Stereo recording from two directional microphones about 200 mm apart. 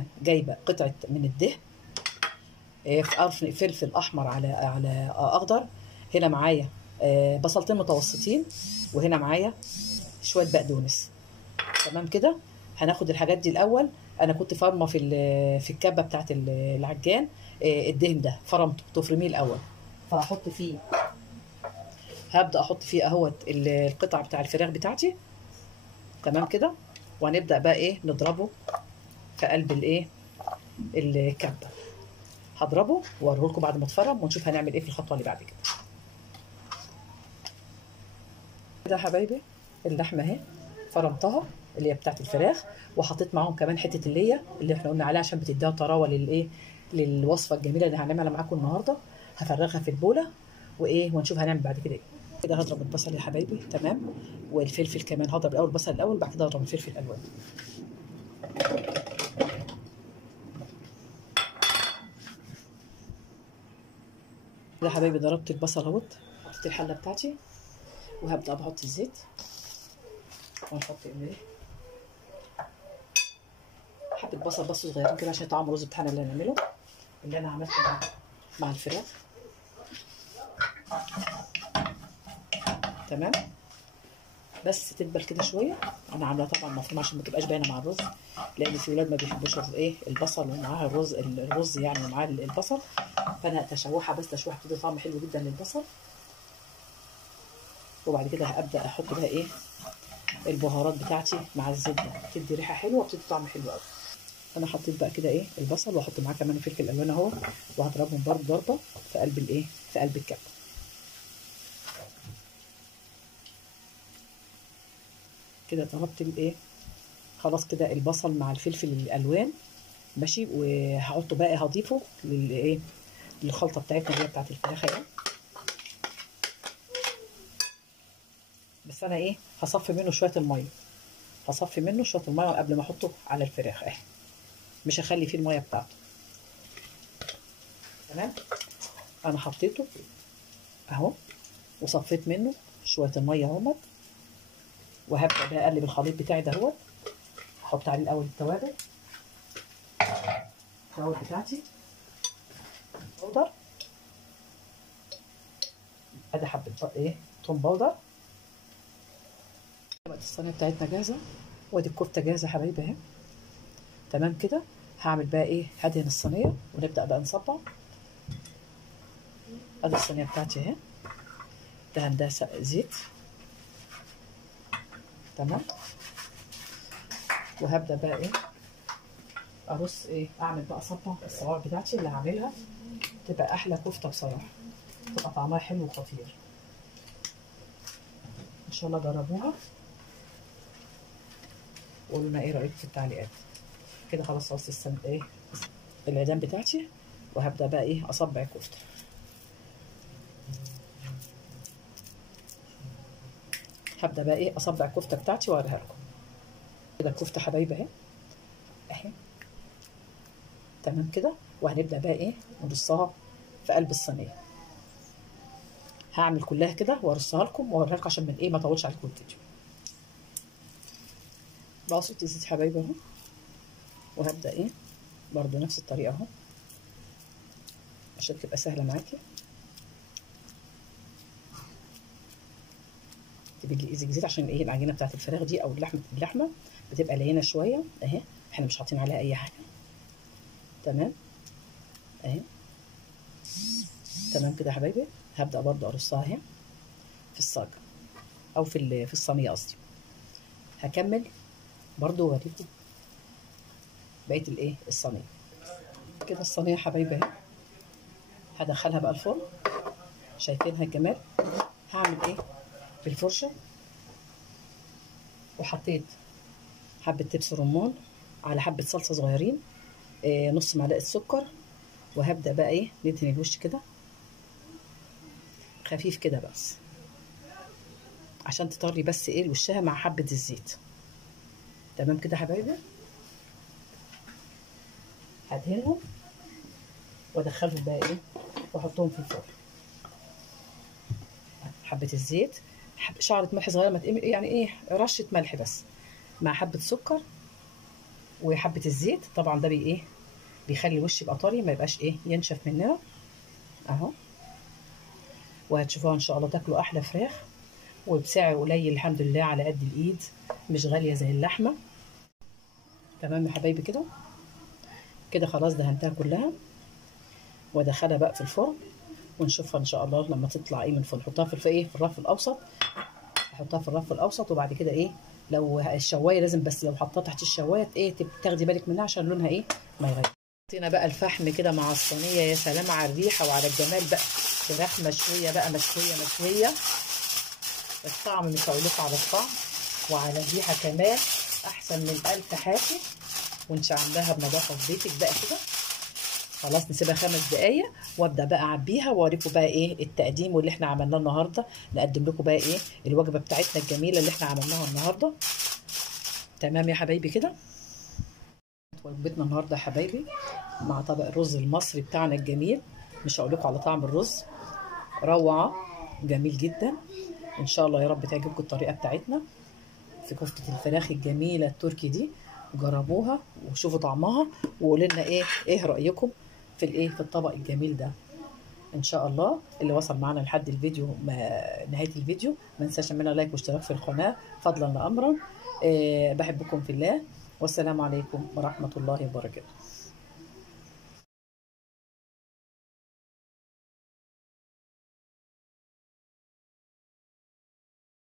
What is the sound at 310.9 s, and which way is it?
Speech, 40° left (ahead or behind).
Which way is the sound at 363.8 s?
30° left (ahead or behind).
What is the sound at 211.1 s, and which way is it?
Speech, 25° left (ahead or behind).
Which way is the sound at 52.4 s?
30° left (ahead or behind).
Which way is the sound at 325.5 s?
25° left (ahead or behind).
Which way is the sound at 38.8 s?
20° left (ahead or behind).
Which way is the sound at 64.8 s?
35° left (ahead or behind).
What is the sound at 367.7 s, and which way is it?
Speech, 30° left (ahead or behind).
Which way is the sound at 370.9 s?
20° left (ahead or behind).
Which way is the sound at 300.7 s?
35° left (ahead or behind).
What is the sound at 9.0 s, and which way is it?
Speech, 30° left (ahead or behind).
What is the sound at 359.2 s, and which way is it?
Speech, 20° left (ahead or behind).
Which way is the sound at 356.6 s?
50° left (ahead or behind).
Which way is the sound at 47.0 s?
25° left (ahead or behind).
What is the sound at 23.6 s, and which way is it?
Speech, 35° left (ahead or behind).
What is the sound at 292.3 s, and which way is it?
Speech, 35° left (ahead or behind).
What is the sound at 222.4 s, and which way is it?
Speech, 35° left (ahead or behind).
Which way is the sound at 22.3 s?
40° left (ahead or behind).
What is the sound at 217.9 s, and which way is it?
Speech, 20° left (ahead or behind).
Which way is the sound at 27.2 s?
40° left (ahead or behind).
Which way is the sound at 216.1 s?
30° left (ahead or behind).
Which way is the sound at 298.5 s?
35° left (ahead or behind).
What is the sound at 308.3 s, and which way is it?
Speech, 35° left (ahead or behind).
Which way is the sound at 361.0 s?
30° left (ahead or behind).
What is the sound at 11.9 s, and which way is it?
Speech, 30° left (ahead or behind).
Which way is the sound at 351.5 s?
25° left (ahead or behind).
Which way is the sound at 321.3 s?
30° left (ahead or behind).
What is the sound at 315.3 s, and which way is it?
Speech, 30° left (ahead or behind).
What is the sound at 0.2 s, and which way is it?
Speech, 25° left (ahead or behind).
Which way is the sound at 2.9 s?
30° left (ahead or behind).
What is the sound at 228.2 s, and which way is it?
Speech, 30° left (ahead or behind).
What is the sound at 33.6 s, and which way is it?
Speech, 35° left (ahead or behind).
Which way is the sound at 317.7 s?
35° left (ahead or behind).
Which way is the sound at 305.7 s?
35° left (ahead or behind).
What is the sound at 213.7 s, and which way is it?
Speech, 20° left (ahead or behind).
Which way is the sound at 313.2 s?
25° left (ahead or behind).